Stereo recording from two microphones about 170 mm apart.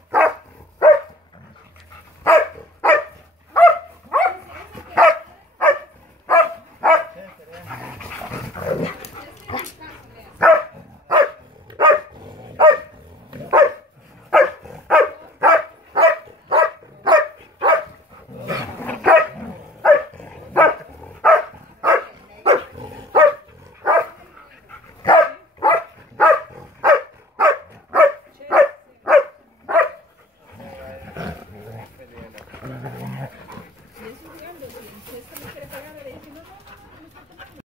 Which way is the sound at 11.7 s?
25° right (ahead or behind).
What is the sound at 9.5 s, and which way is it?
Dog, 30° left (ahead or behind).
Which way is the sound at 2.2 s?
15° left (ahead or behind).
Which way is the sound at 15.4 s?
30° right (ahead or behind).